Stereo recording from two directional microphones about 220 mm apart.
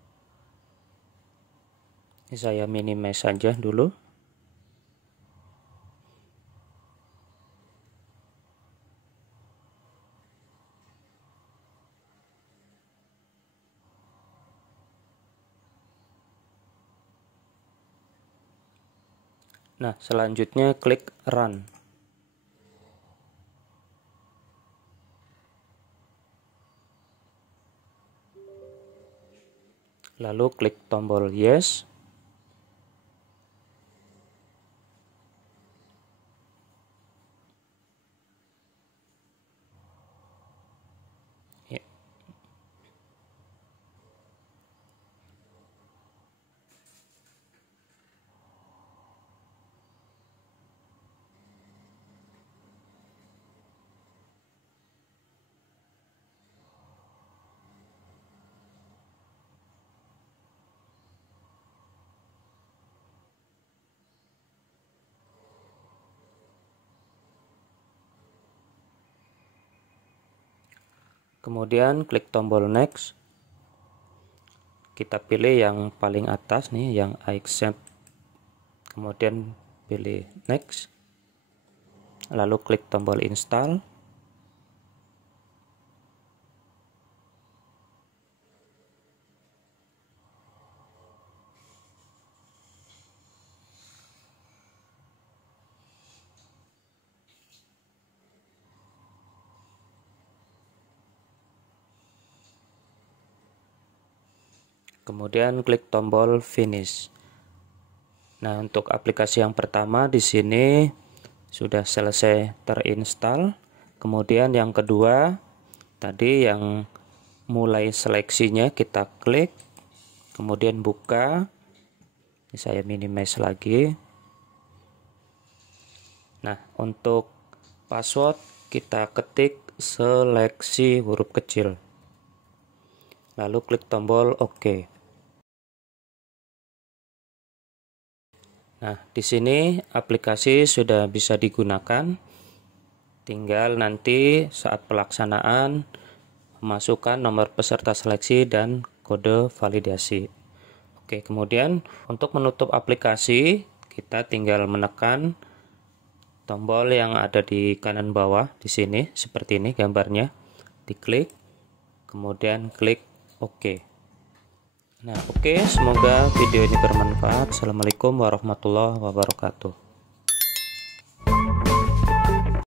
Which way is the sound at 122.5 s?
40° right (ahead or behind).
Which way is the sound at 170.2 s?
Centre (ahead or behind).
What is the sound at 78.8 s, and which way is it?
Speech, 40° right (ahead or behind).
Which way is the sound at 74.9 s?
45° right (ahead or behind).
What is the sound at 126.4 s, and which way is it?
Speech, 40° right (ahead or behind).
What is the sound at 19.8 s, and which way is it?
Speech, 45° right (ahead or behind).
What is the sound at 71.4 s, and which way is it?
Speech, 40° right (ahead or behind).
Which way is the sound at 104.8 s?
40° right (ahead or behind).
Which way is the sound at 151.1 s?
40° right (ahead or behind).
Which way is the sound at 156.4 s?
40° right (ahead or behind).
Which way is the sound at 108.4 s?
40° right (ahead or behind).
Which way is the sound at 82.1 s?
45° right (ahead or behind).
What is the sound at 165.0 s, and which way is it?
Speech, 35° right (ahead or behind).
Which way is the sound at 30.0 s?
40° right (ahead or behind).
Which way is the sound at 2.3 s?
40° right (ahead or behind).